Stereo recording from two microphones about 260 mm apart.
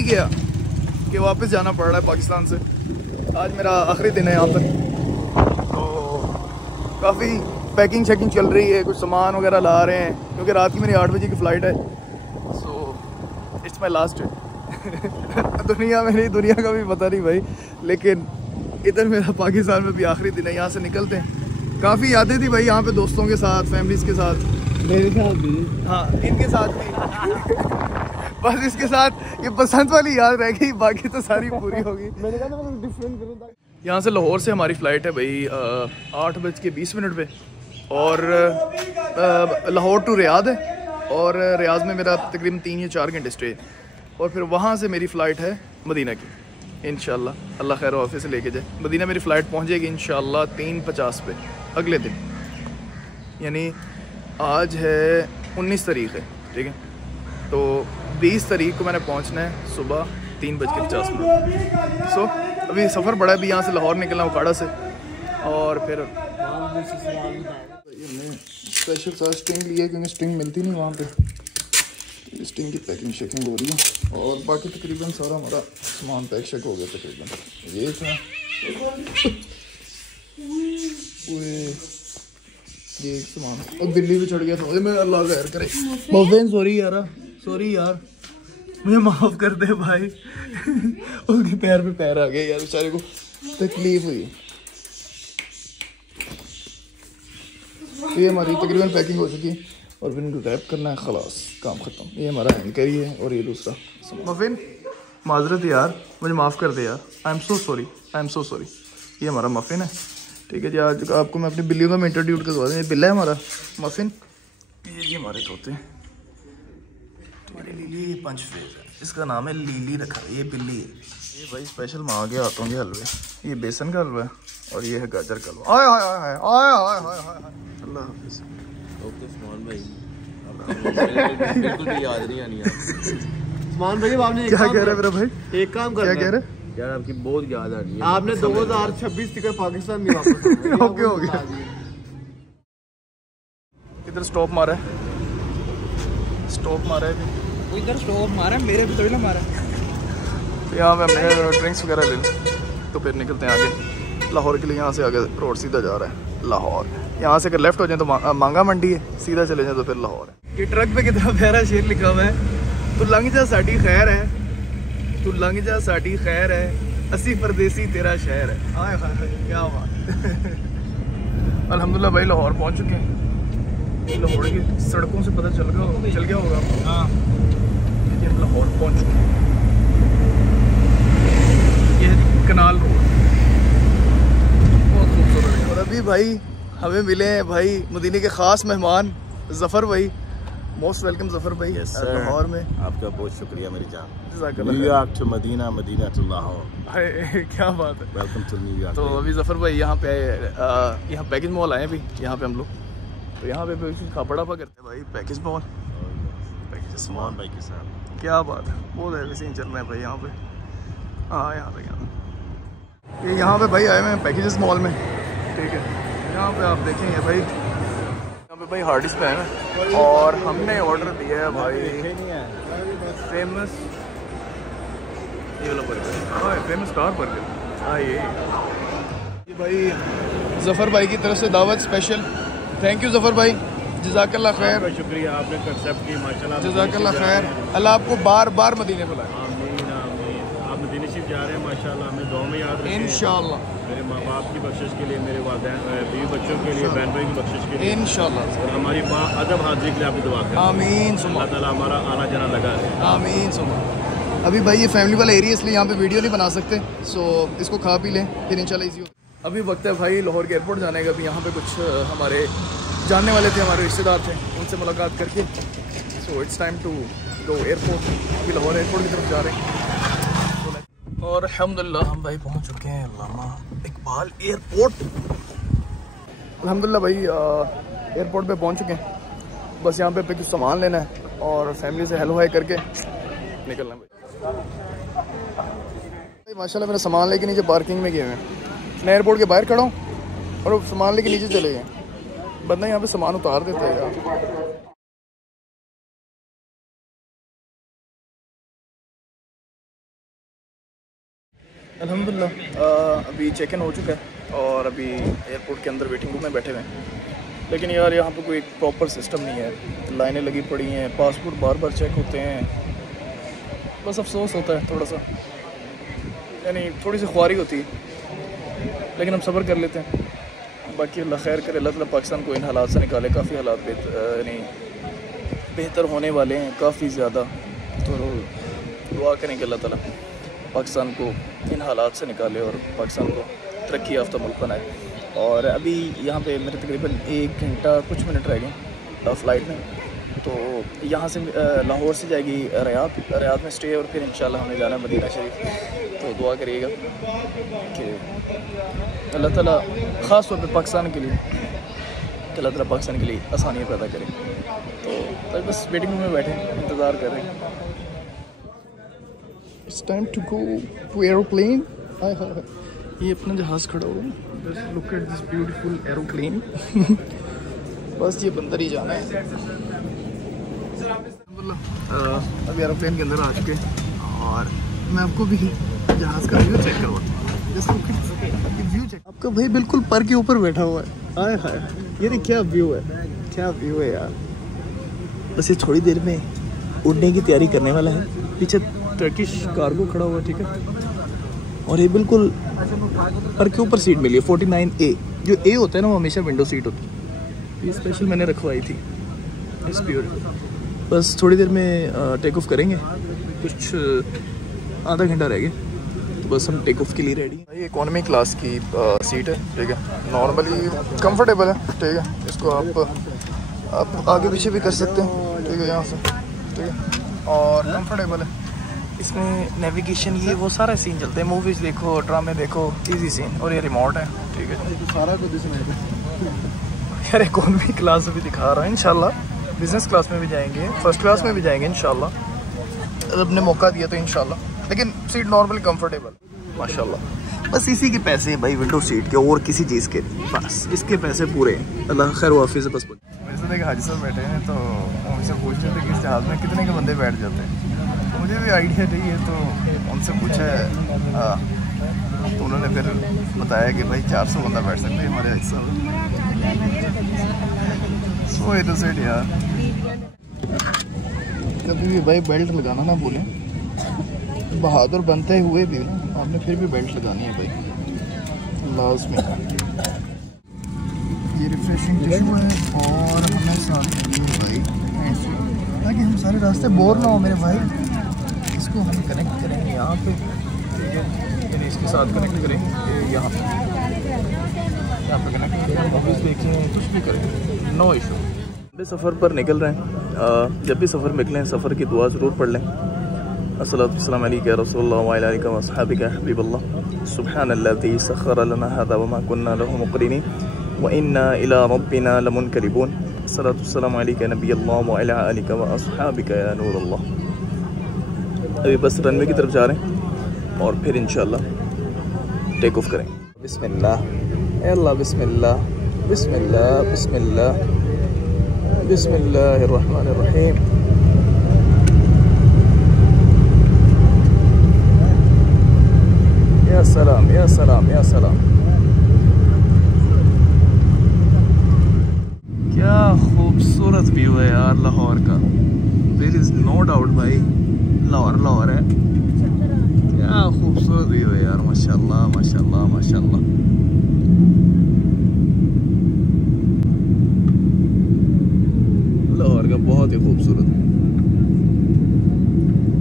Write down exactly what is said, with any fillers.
गया कि वापस जाना पड़ रहा है पाकिस्तान से। आज मेरा आखिरी दिन है यहाँ पर, तो काफ़ी पैकिंग शैकिंग चल रही है, कुछ सामान वगैरह ला रहे हैं क्योंकि रात की मेरी आठ बजे की फ़्लाइट है। So it's my last day. दुनिया में नहीं, दुनिया का भी पता नहीं भाई, लेकिन इधर मेरा पाकिस्तान में भी आखिरी दिन है। यहाँ से निकलते हैं। काफ़ी यादें थी भाई यहाँ पे, दोस्तों के साथ, फैमिलीज़ के साथ, मेरे साथ भी, हाँ इनके साथ भी। बस इसके साथ ये बसंत वाली याद रह गई, बाकी तो सारी पूरी होगी। मैंने कहा था मैं डिफरेंट करूँ। यहाँ से लाहौर से हमारी फ़्लाइट है भाई आठ बज के बीस मिनट पे, और लाहौर टू रियाद है, और रियाद में मेरा तकरीबन तीन या चार घंटे स्टे, और फिर वहाँ से मेरी फ़्लाइट है मदीना की। इंशाल्लाह अल्लाह खैर ऑफिस से लेके जाए। मदीना मेरी फ़्लाइट पहुँचेगी इंशाल्लाह तीन पचास पे अगले दिन, यानी आज है उन्नीस तारीख़ है, ठीक है। तो बीस तारीख को मैंने पहुंचना है सुबह तीन बज के पचास मिनट। सो अभी सफ़र बड़ा है, अभी यहाँ से लाहौर निकलना उखाड़ा से, और फिर स्पेशल सा स्ट्रिंग लिए क्योंकि स्ट्रिंग मिलती नहीं वहाँ पे। स्ट्रिंग की पैकिंग शेकिंग हो रही है, और बाकी तकरीबन सारा हमारा सामान पैक शेक हो गया तकरीबन। ये था ये एक सामान, और दिल्ली भी चढ़ गया था। मैं अल्लाह खैर करे। बहुत सॉरी यार, सॉरी यार, मुझे माफ़ कर दे भाई। उनके पैर पे पैर आ गए यार, बेचारे को तकलीफ हुई। ये हमारी तकरीबन पैकिंग हो चुकी है, और फिर इनको रैप करना है, खलास काम ख़त्म। ये हमारा एंकर ही है, और ये दूसरा मफिन। माजरत यार, मुझे माफ़ कर दे यार, I am so sorry, I am so sorry. ये हमारा मफिन है, ठीक है जी। आज आपको मैं अपनी बिल्लियों का इंट्रोड्यूस करवा दूँ। ये बिल्ला है हमारा मफिन, ये जी हमारे तोते हैं। हमारी लीली ये पंच फेज है, इसका नाम है लीली रखा है, ये बिल्ली है। ये भाई स्पेशल माँ के हाथों के हलवे, ये बेसन का हलवा है, और ये है गाजर का हलवा। आय आय आय आय आय आय आय। अल्लाह हाफिज़। ओके उस्मान भाई, बिल्कुल भी याद नहीं आनी यार। उस्मान भाई आपने क्या कह रहे हैं मेरा भाई? एक काम कर, क्या कह रहे हैं यार? आपकी बहुत याद आ रही है। आपने दो हज़ार छब्बीस तक पाकिस्तान में वापस ओके हो गया। इधर स्टॉप मारा है, स्टॉप मारा है, इधर स्टॉप मारा है, मेरे भी थोड़ी ना मारा है। यहाँ पे हमने ड्रिंक्स वगैरह ले ली, तो फिर निकलते हैं आगे लाहौर के लिए। यहाँ से आगे रोड सीधा जा रहा है लाहौर। यहाँ से अगर लेफ्ट हो जाए तो मांगा मंडी है, सीधा चले जाए तो फिर लाहौर है। ये ट्रक पे कितना प्यारा शेर लिखा हुआ है, तू लंघ जा साड़ी खैर है, तू लंघ जा साड़ी खैर है, असी परदेसी तेरा शहर है। आए हाय क्या बात। अल्हम्दुलिल्लाह भाई लाहौर पहुँच चुके हैं। लाहौर की सड़कों से पता चल गया चल गया होगा हाँ, ये हम लाहौर पहुँच चुके हैं। ये है कनाल रोड, बहुत खूबसूरत है। और अभी भाई हमें मिले हैं भाई मदीने के ख़ास मेहमान ज़फ़र भाई। मोस्ट वेलकम ज़फ़र भाई लाहौर में। आपका बहुत शुक्रिया मेरी जान। New York to Medina, Medina to Lahore. क्या बात है, वेलकम टू न्यूयॉर्क। तो अभी ज़फ़र भाई यहाँ पे यहाँ पैकेज मॉल आए अभी यहाँ पे हम लोग, तो यहाँ पे भी खापड़ा पा करते हैं भाई। पैकेज मॉल, पैकेज सामान भाई के साथ, क्या बात है, बहुत है सीन चल रहे हैं भाई यहाँ पे। हाँ यहाँ पे यहाँ ये यहाँ पे भाई आए हैं पैकेजेस मॉल में, ठीक है। यहाँ पे आप देखेंगे भाई, यहाँ पे भाई हार्डिस पे है, और हमने ऑर्डर दिया है भाई फेमस ये वाला बर्गर, हाँ फेमस स्टार बर्गर। हाँ ये ये भाई ज़फ़र भाई की तरफ से दावत स्पेशल। थैंक यू ज़फ़र भाई, जज़ाकल्लाह खैर। शुक्रिया, आपने कंसेप्ट की माशाल्लाह, जज़ाकल्लाह खैर। अल्लाह आपको बार बार मदीने बुलाए। आमीन आमीन। आप मदीने से जा रहे हैं माशाल्लाह, हमें दुआ में याद रखें इंशाल्लाह। मेरे माँ बाप की बख्शिश के लिए, मेरे वालिदैन बीवी बच्चों के लिए, बहन भाई की बख्शिश के लिए इंशाल्लाह, और हमारी माँ अदब हाजिरी के लिए आपकी दुआ करें। आमीन। अल्लाह ताला हमारा आना जाना लगा है। आमीन सुबह। अभी भाई ये फैमिली वाला एरिया, इसलिए यहाँ पे वीडियो नहीं बना सकते, सो इसको खा पी लें फिर इंशाल्लाह इजी हो। अभी वक्त है भाई लाहौर के एयरपोर्ट जाने का। अभी यहाँ पे कुछ हमारे जानने वाले थे, हमारे रिश्तेदार थे, उनसे मुलाकात करके so it's time to go airport. अभी लाहौर एयरपोर्ट की तरफ जा रहे हैं, और अल्हम्दुलिल्लाह हम भाई पहुँच चुके हैं अल्लामा इकबाल एयरपोर्ट। अल्हम्दुलिल्लाह भाई एयरपोर्ट पे पहुँच चुके हैं, बस यहाँ पे कुछ सामान लेना है और फैमिली से हेलो हाय करके निकलना है भाई। माशाल्लाह मेरा सामान लेके नीचे पार्किंग में गए हैं। मैं एयरपोर्ट के बाहर खड़ा हूँ और सामान लेके नीचे चले गए, बंदा यहाँ पे सामान उतार देते हैं यार। अल्हम्दुलिल्लाह अभी चेक इन हो चुका है और अभी एयरपोर्ट के अंदर वेटिंग रूम में बैठे हुए हैं। लेकिन यार यहाँ पे कोई प्रॉपर सिस्टम नहीं है, लाइनें लगी पड़ी हैं, पासपोर्ट बार बार चेक होते हैं। बस अफसोस होता है थोड़ा सा, यानी थोड़ी सी ख्वारी होती है, लेकिन हम सब्र कर लेते हैं। बाकी अल्लाह खैर करे, अल्लाह ताला पाकिस्तान को इन हालात से निकाले। काफ़ी हालात यानी बेहतर होने वाले हैं, काफ़ी ज़्यादा। तो दुआ करें कि अल्लाह ताला पाकिस्तान को इन हालात से निकाले और पाकिस्तान को तरक्की याफ्ता मुल्क बनाए। और अभी यहाँ पे मेरे तकरीबन एक घंटा कुछ मिनट रह गए फ़्लाइट में। तो यहाँ से लाहौर से जाएगी रियाद, रियाद में स्टे, और फिर इंशाल्लाह हमें जाना है मदीना शरीफ। तो दुआ करिएगा कि अल्लाह ताला ख़ास तौर पर पाकिस्तान के लिए कि अल्लाह ताला पाकिस्तान के लिए आसानियाँ पैदा करे। तो, तो बस वेटिंग रूम में बैठे इंतज़ार कर रहे हैं। It's time to go to aeroplane. हाय हाय हाय, ये अपना जहाज़ खड़ा हुआ है। Just look at this beautiful aeroplane. बस ये अंदर ही जाना है। अभी एरोप्लेन के अंदर आ चुके और मैं आपको भी जहाज़ का व्यू चेक करवाऊँ। जैसे व्यू चेक, आपका भाई बिल्कुल पर के ऊपर बैठा हुआ है। हाय हाय, ये क्या व्यू है, क्या व्यू है यार। बस ये थोड़ी देर में उड़ने की तैयारी करने वाला है। पीछे टर्किश कार्गो खड़ा हुआ, ठीक है। और ये बिल्कुल पर के ऊपर सीट मिली है, फोर्टी नाइन ए। जो ए होता है ना वो हमेशा विंडो सीट होती है, ये स्पेशल मैंने रखवाई थी। It's beautiful. बस थोड़ी देर में टेक ऑफ करेंगे, कुछ आधा घंटा रह गया, तो बस हम टेक ऑफ के लिए रेडी हैं। ये इकोनॉमी क्लास की आ, सीट है, ठीक है। नॉर्मली कंफर्टेबल है, ठीक है। इसको आप आप आगे पीछे भी कर सकते हैं, ठीक है, यहाँ से, ठीक है। और कंफर्टेबल है। इसमें नेविगेशन, ये वो सारा सीन चलते हैं, मूवीज़ देखो, ड्रामे देखो, इजी सीन। और ये रिमोट है, ठीक है। तो सारा कुछ इसमें यार इकोनॉमी क्लास में भी दिखा रहा है। इंशाल्लाह बिज़नेस क्लास में भी जाएंगे, फर्स्ट क्लास में भी जाएंगे इंशाल्लाह। रब ने मौका दिया तो इंशाल्लाह। लेकिन सीट नॉर्मली कंफर्टेबल माशाल्लाह। बस इसी के पैसे हैं भाई, विंडो सीट के, और किसी चीज़ के, बस इसके पैसे पूरे हैं। अल्लाह खैर वाफिज़ है। बस वैसे देख हाजी साहब बैठे हैं, तो उनसे पूछ रहे थे कि इस जहाज़ में कितने के बंदे बैठ जाते हैं। तो मुझे भी आइडिया नहीं है, तो उनसे पूछा है, तो उन्होंने फिर बताया कि भाई चार सौ बंदा बैठ सकते हैं हमारे हाजी साहब। सो इनोसेंट यार। कभी भी भाई बेल्ट लगाना ना भूलें। बहादुर बनते हुए भी ना आपने फिर भी बेल्ट लगानी है भाई, लाजमी। ये रिफ्रेशिंग टिश्यू है और हमें साथ भाई, ताकि हम सारे रास्ते बोर ना हो मेरे भाई। इसको हम कनेक्ट करेंगे यहाँ पे, यानी इसके साथ कनेक्ट करेंगे यहाँ पे, यहाँ पे कनेक्ट करेंगे, ऑफिस देखें, कुछ भी करेंगे, नो इशू। लंबे सफ़र पर निकल रहे हैं। जब भी सफ़र निकलें सफ़र की दुआ ज़रूर पढ़ लें। अस्सलातु वस्सलामु अलैका रसूलुल्लाह व अलैका व अस्हाबिका हबीबल्लाह सुब्हानल्लज़ी सख़्ख़र लना हाज़ा व मा कुन्ना लहु मुक़रिनीन व इन्ना इला रब्बिना लमुनक़लिबून। अस्सलातु वस्सलामु अलैका नबियल्लाह व अला आलिका व अस्हाबिका या नूरल्लाह। अभी बस रनवे की तरफ जा रहे हैं और फिर इंशाल्लाह टेक ऑफ करेंगे। बिस्मिल्लाह अल्लाह, बिस्मिल्लाह बिस्मिल्लाह बिस्मिल्लाह बिस्मिल्लाहिर्रहमानिर्रहीम। या सलाम या सलाम या सलाम। क्या खूबसूरत व्यू है यार लाहौर का। देयर इज़ नो डाउट भाई, लाहौर लाहौर है। क्या खूबसूरत व्यू है यार, माशाल्लाह माशाल्लाह माशाल्लाह। लाहौर का बहुत ही खूबसूरत।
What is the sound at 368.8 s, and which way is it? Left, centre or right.
Speech, centre.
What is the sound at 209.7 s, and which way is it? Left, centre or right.
Speech, centre.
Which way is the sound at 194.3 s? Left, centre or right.
Centre.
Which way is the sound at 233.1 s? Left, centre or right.
Centre.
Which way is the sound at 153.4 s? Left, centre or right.
Centre.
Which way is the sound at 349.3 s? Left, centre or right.
Centre.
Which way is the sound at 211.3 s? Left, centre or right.
Centre.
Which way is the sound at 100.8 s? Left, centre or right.
Centre.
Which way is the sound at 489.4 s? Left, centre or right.
Centre.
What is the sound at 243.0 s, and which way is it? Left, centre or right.
A man's voice, centre.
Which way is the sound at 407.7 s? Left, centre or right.
Centre.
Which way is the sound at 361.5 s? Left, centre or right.
Centre.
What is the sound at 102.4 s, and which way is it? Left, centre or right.
A man's voice, centre.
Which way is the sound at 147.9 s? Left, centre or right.
Left.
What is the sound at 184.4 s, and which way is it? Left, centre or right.
Vehicle, centre.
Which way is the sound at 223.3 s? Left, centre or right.
Centre.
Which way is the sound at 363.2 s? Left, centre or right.
Centre.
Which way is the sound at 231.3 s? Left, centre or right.
Centre.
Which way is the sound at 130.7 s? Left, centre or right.
Centre.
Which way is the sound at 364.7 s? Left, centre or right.
Centre.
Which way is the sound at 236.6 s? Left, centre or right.
Centre.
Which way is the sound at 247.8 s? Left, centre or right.
Centre.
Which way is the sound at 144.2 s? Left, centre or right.
Centre.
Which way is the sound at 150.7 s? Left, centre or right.
Centre.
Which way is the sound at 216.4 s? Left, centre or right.
Centre.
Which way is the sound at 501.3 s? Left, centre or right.
Centre.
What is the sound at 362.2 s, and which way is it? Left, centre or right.
A man's voice, centre.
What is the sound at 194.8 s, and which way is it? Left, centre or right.
Speech, centre.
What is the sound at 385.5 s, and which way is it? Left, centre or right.
Speech, left.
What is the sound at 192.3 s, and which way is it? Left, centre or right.
Speech, centre.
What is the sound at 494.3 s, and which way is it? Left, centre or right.
Speech, centre.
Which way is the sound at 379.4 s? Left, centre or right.
Centre.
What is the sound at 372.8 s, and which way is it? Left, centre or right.
Speech, centre.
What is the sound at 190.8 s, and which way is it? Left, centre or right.
Speech, centre.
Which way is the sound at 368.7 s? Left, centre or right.
Centre.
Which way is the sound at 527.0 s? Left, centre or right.
Centre.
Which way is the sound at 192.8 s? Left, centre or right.
Centre.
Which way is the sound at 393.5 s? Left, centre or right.
Centre.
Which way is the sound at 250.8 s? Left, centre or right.
Centre.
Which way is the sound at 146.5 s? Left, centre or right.
Centre.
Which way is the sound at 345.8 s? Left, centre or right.
Centre.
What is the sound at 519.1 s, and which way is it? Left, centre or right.
Speech, centre.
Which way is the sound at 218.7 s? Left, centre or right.
Centre.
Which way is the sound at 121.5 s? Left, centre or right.
Centre.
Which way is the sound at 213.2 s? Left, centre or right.
Centre.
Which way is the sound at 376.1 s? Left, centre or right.
Centre.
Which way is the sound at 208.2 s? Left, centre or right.
Centre.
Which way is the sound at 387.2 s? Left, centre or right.
Centre.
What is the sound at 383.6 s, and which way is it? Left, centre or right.
Speech, centre.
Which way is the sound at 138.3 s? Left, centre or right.
Centre.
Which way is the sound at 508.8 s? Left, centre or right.
Centre.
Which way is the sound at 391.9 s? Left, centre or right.
Centre.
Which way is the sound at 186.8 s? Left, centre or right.
Centre.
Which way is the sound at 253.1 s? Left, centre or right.
Centre.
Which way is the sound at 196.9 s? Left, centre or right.
Centre.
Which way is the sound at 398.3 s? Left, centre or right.
Centre.